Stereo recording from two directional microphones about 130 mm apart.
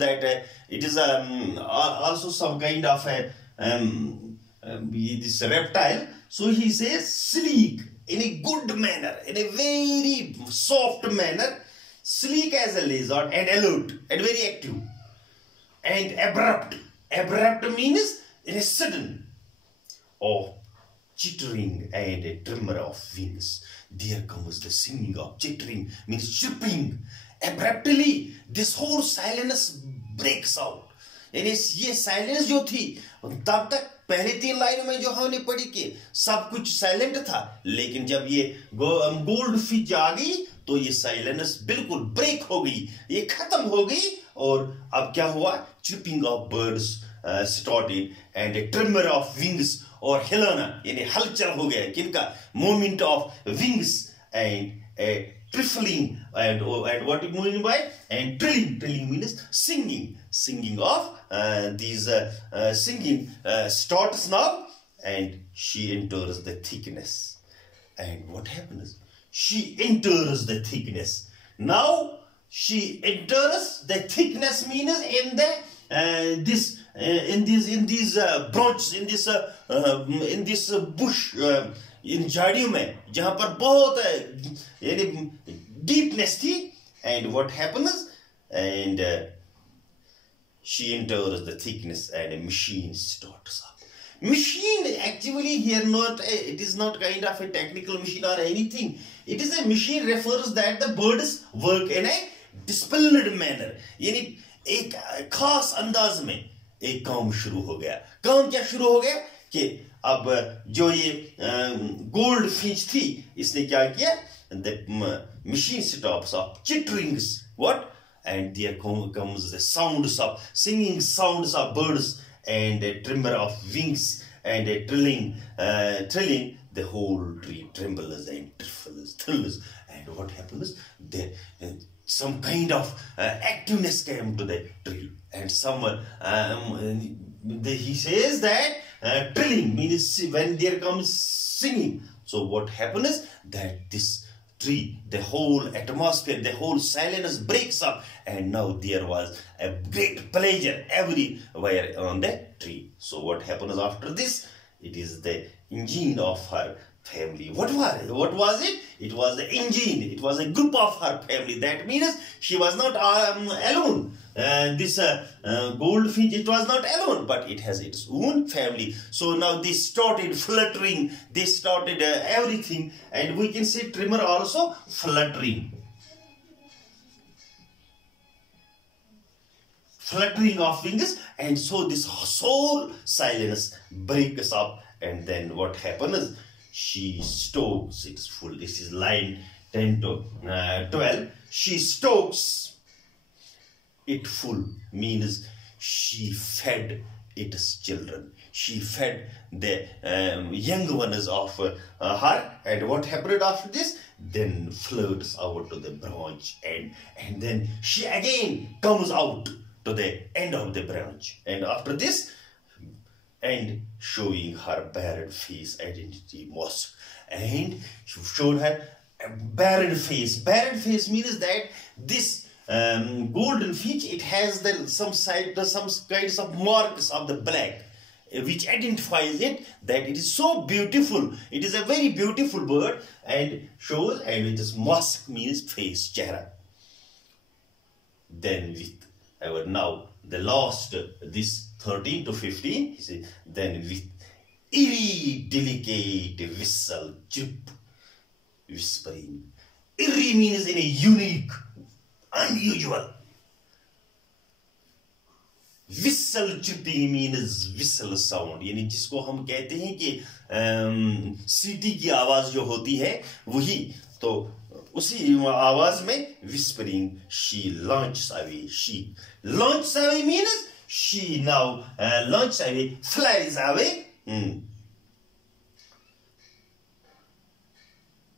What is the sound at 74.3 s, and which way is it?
Speech, 10° right (ahead or behind).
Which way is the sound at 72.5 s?
15° right (ahead or behind).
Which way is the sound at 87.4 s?
35° right (ahead or behind).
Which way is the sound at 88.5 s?
10° right (ahead or behind).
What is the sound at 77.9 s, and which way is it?
Speech, 35° right (ahead or behind).